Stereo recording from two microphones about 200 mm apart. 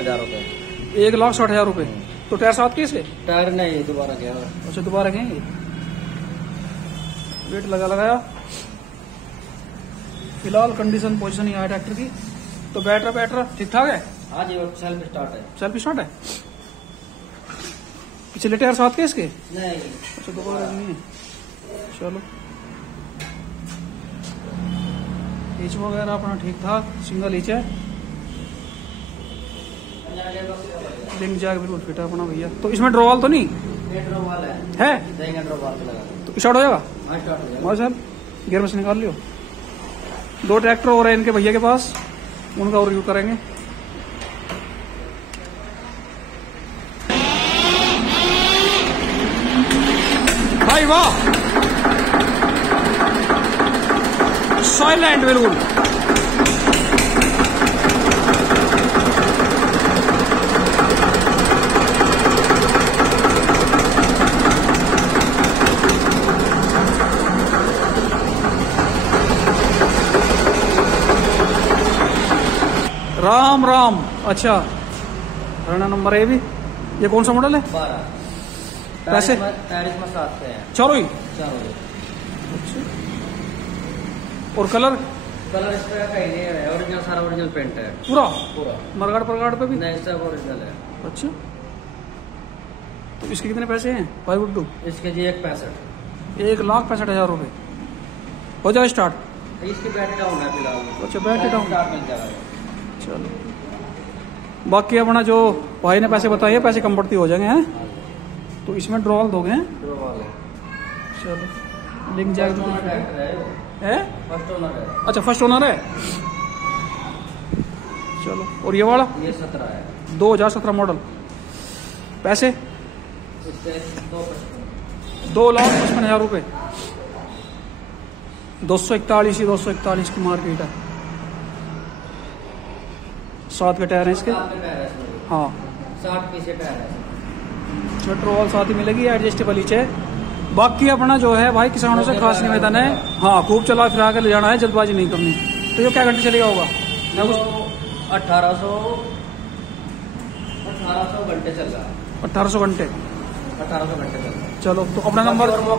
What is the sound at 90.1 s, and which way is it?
A man's voice, 60° left (ahead or behind).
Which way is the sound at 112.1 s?
10° right (ahead or behind).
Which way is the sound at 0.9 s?
Centre (ahead or behind).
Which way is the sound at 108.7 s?
Centre (ahead or behind).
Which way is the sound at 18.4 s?
15° right (ahead or behind).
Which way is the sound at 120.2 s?
10° right (ahead or behind).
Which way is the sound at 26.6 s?
Centre (ahead or behind).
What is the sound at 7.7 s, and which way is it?
Speech, 5° right (ahead or behind).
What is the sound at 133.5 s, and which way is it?
Speech, 5° right (ahead or behind).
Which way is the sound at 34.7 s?
10° right (ahead or behind).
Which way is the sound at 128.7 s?
5° right (ahead or behind).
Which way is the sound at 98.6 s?
25° right (ahead or behind).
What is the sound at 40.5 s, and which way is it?
A man's voice, 5° right (ahead or behind).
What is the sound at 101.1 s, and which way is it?
A man's voice, 10° right (ahead or behind).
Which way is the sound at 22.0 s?
Centre (ahead or behind).